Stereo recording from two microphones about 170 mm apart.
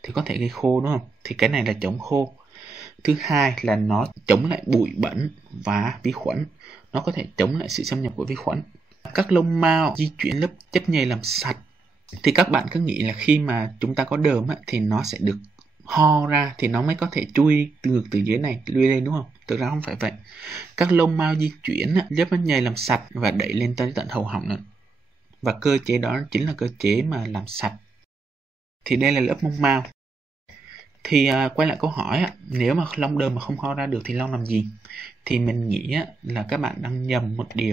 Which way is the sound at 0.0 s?
Centre (ahead or behind).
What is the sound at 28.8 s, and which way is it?
Speech, 5° right (ahead or behind).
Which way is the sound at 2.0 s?
20° right (ahead or behind).